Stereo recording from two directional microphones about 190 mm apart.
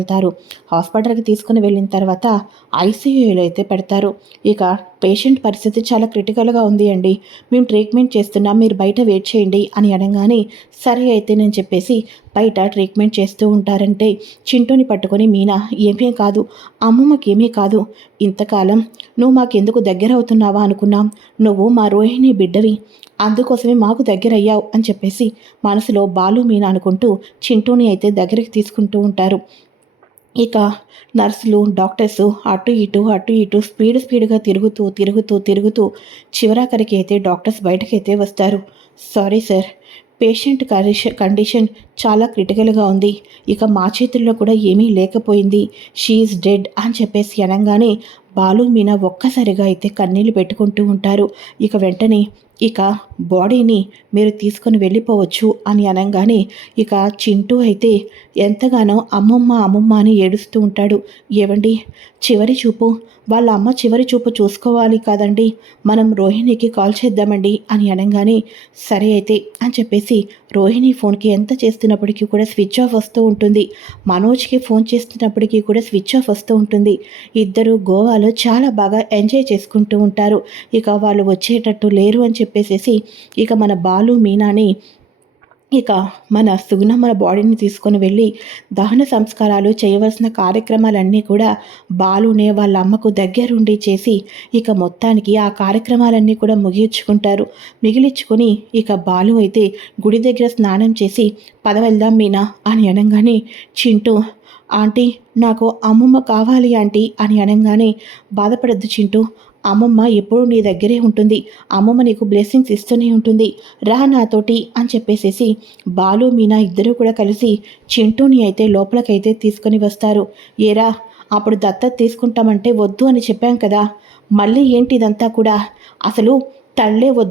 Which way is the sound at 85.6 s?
35° right (ahead or behind).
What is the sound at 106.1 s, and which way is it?
Speech, 35° right (ahead or behind).